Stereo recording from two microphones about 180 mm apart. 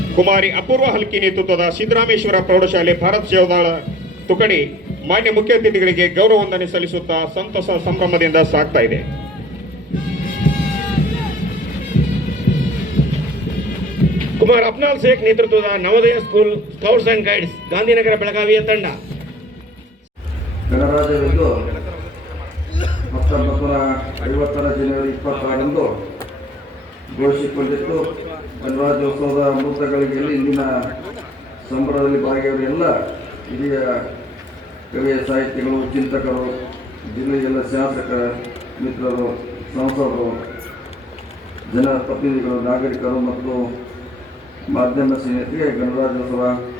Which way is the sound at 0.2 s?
55° right (ahead or behind).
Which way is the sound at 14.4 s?
70° right (ahead or behind).